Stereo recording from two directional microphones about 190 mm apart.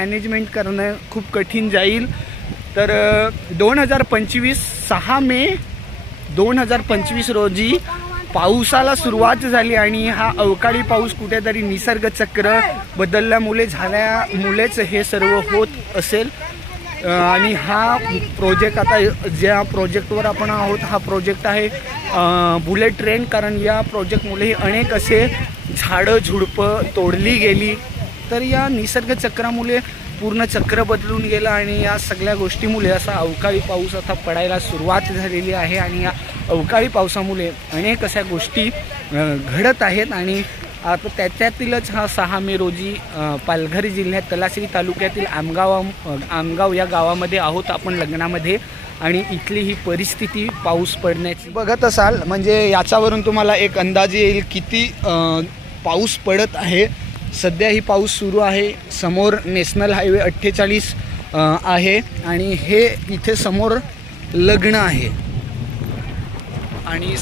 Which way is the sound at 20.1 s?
5° left (ahead or behind).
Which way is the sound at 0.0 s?
10° right (ahead or behind).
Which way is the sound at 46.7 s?
5° right (ahead or behind).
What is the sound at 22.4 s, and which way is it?
Speech, 10° right (ahead or behind).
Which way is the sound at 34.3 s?
10° right (ahead or behind).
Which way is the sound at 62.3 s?
20° right (ahead or behind).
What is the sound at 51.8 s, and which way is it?
A man's voice, 20° right (ahead or behind).